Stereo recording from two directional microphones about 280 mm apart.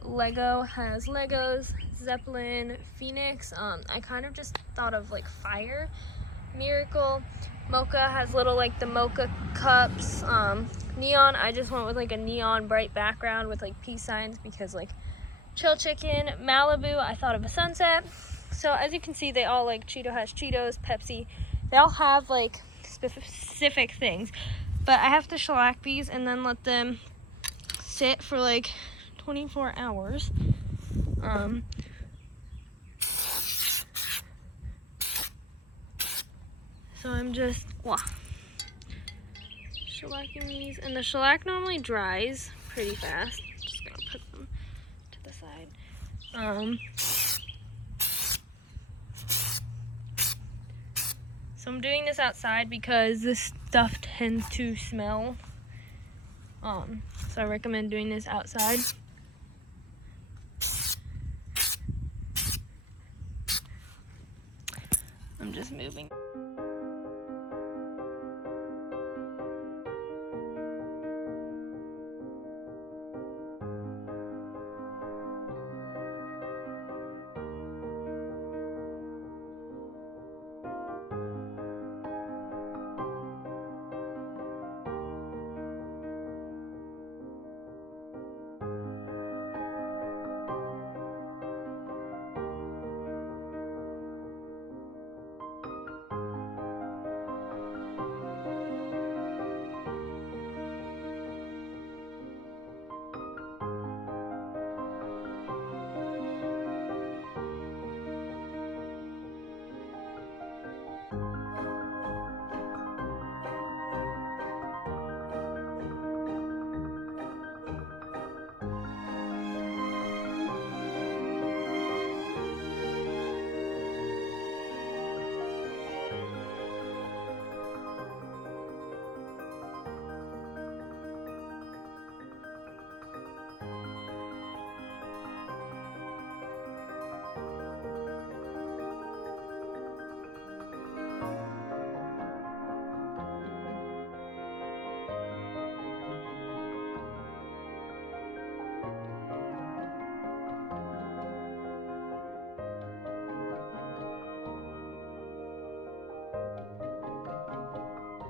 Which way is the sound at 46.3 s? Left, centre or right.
Centre.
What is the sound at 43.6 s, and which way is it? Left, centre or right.
Chirp, centre.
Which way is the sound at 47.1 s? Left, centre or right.
Centre.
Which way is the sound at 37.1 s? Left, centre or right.
Centre.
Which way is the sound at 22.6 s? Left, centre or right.
Centre.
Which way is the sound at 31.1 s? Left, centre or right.
Centre.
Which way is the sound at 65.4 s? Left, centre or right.
Centre.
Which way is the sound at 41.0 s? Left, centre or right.
Centre.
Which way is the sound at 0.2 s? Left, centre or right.
Centre.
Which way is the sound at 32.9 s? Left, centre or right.
Centre.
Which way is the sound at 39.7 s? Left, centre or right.
Left.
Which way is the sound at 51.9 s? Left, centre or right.
Centre.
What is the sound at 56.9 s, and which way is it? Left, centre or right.
Speech, centre.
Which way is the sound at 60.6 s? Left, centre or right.
Centre.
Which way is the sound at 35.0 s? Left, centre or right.
Centre.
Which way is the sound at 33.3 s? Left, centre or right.
Centre.